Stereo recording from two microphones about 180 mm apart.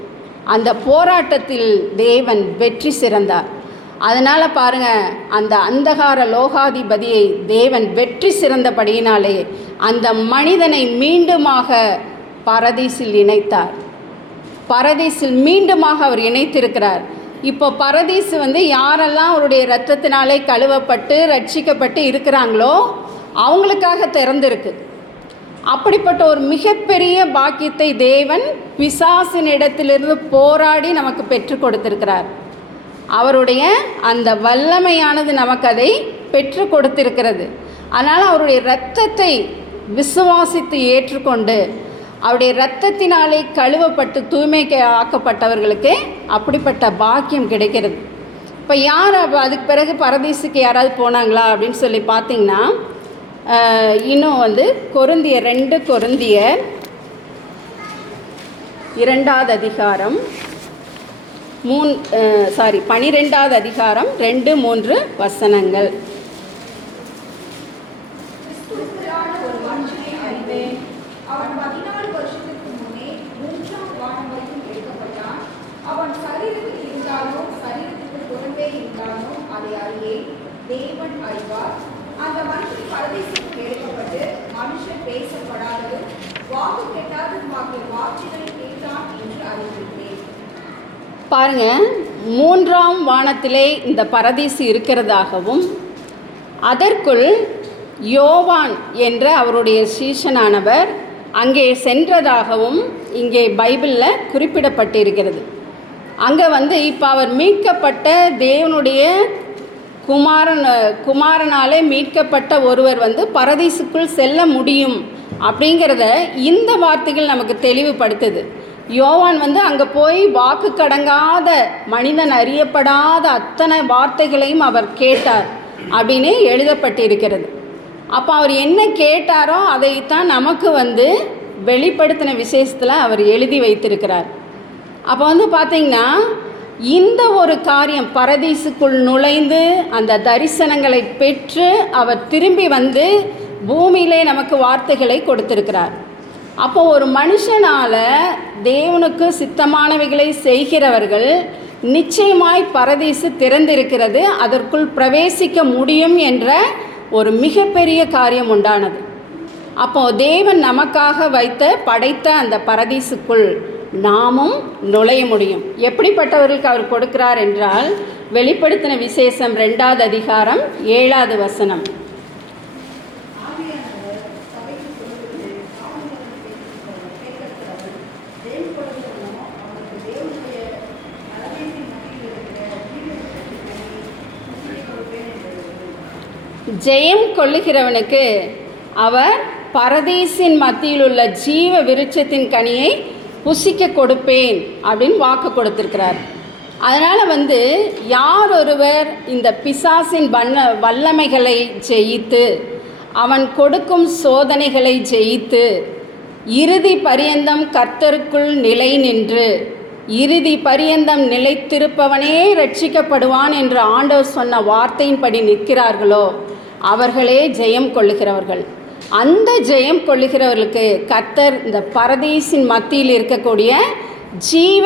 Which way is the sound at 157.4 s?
30° left (ahead or behind).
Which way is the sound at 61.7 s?
30° left (ahead or behind).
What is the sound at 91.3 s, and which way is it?
A woman's voice, 30° left (ahead or behind).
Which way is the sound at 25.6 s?
30° left (ahead or behind).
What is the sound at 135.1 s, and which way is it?
A woman's voice, 30° left (ahead or behind).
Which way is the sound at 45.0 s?
30° left (ahead or behind).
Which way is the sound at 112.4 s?
30° left (ahead or behind).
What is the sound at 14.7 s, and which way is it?
A woman's voice, 30° left (ahead or behind).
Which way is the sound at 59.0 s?
30° left (ahead or behind).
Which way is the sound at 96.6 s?
30° left (ahead or behind).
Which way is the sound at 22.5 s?
25° left (ahead or behind).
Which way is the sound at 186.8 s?
30° left (ahead or behind).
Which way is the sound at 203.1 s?
25° left (ahead or behind).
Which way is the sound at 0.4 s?
25° left (ahead or behind).